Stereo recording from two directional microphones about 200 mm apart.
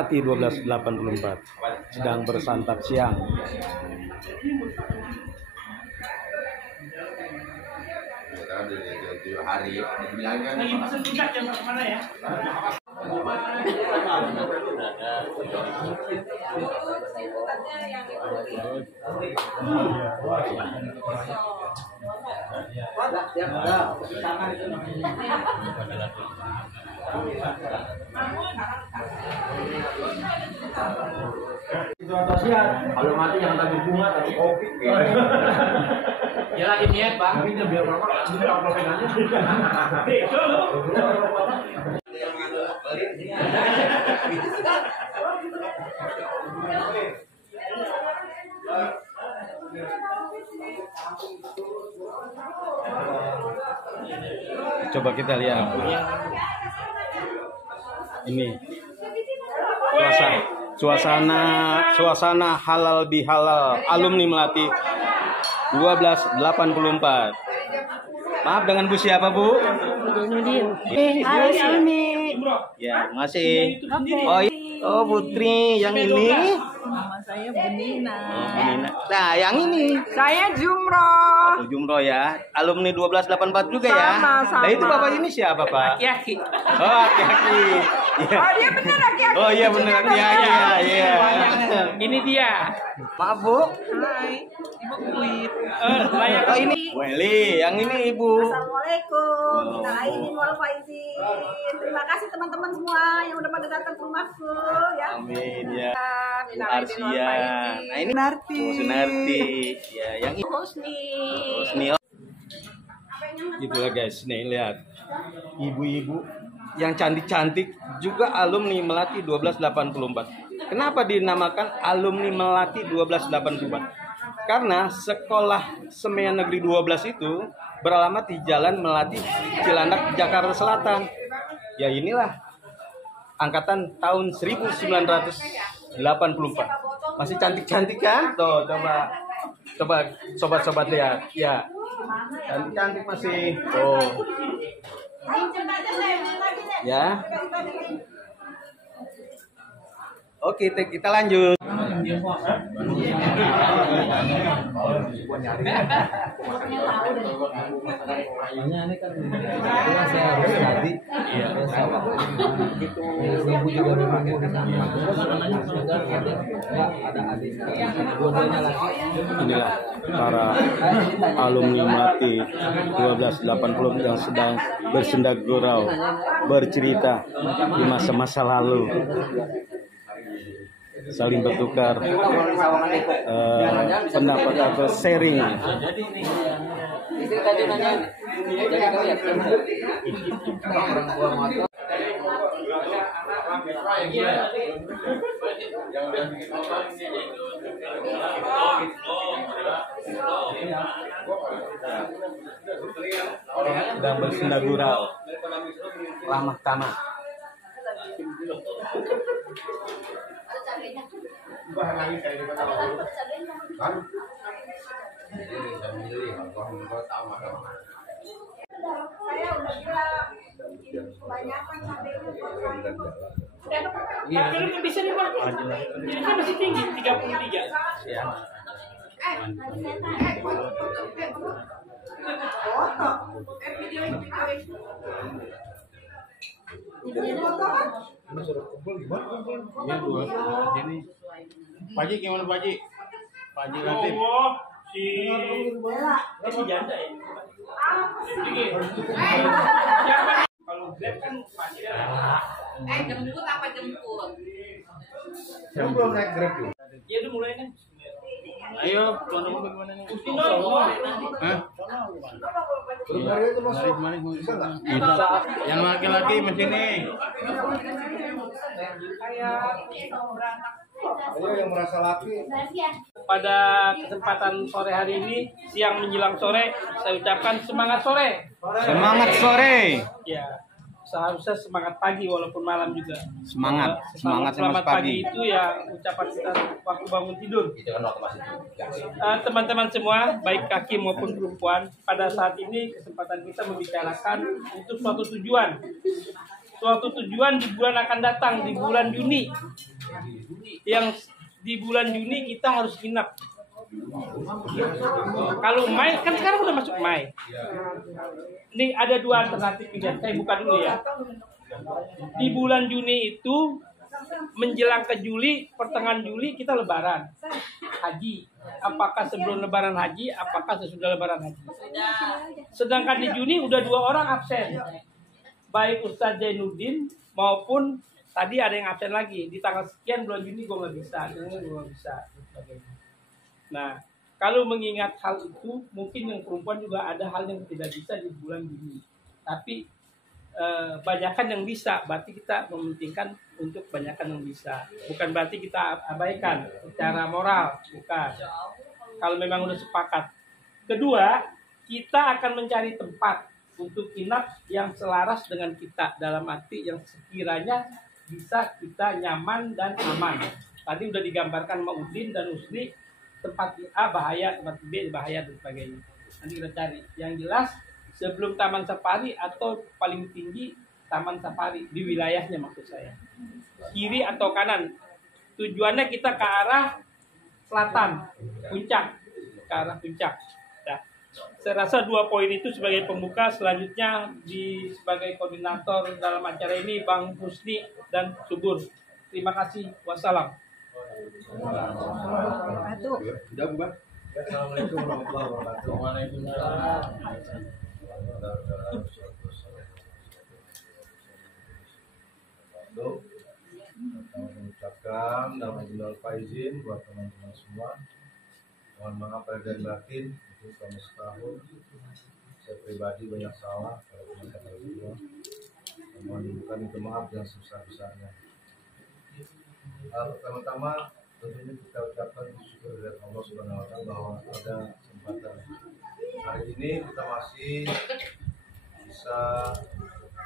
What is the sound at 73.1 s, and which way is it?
A woman's voice, centre (ahead or behind).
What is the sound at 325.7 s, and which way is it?
A woman's voice, 5° left (ahead or behind).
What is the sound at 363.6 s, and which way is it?
Speech, 5° left (ahead or behind).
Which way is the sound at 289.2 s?
5° left (ahead or behind).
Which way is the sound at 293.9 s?
Centre (ahead or behind).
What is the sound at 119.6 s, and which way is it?
A man's voice, centre (ahead or behind).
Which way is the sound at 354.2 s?
5° left (ahead or behind).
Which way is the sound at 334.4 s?
Centre (ahead or behind).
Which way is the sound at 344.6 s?
Centre (ahead or behind).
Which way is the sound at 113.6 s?
5° left (ahead or behind).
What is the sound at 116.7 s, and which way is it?
A man's voice, centre (ahead or behind).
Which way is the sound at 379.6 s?
5° left (ahead or behind).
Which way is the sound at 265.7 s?
55° left (ahead or behind).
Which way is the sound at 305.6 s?
Centre (ahead or behind).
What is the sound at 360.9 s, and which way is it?
Speech, centre (ahead or behind).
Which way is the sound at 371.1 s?
5° left (ahead or behind).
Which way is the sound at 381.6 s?
Centre (ahead or behind).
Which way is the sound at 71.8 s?
5° left (ahead or behind).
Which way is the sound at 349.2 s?
Centre (ahead or behind).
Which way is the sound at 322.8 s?
5° left (ahead or behind).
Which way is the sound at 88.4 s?
10° left (ahead or behind).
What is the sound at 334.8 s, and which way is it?
Speech, centre (ahead or behind).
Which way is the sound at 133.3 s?
Centre (ahead or behind).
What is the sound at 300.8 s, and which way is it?
A man's voice, centre (ahead or behind).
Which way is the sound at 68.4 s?
10° right (ahead or behind).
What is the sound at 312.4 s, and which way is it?
Speech, 5° left (ahead or behind).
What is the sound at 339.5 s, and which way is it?
Speech, 5° left (ahead or behind).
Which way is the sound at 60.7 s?
10° left (ahead or behind).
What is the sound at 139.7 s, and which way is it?
Speech, 10° left (ahead or behind).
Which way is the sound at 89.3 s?
5° right (ahead or behind).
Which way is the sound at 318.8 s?
5° left (ahead or behind).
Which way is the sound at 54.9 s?
5° left (ahead or behind).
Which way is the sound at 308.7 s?
10° left (ahead or behind).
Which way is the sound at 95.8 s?
Centre (ahead or behind).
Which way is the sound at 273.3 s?
5° left (ahead or behind).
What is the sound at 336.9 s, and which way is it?
A man's voice, 5° left (ahead or behind).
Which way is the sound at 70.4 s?
10° left (ahead or behind).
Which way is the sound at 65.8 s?
10° left (ahead or behind).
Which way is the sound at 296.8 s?
Centre (ahead or behind).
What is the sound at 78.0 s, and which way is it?
A woman's voice, 5° left (ahead or behind).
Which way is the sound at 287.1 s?
10° left (ahead or behind).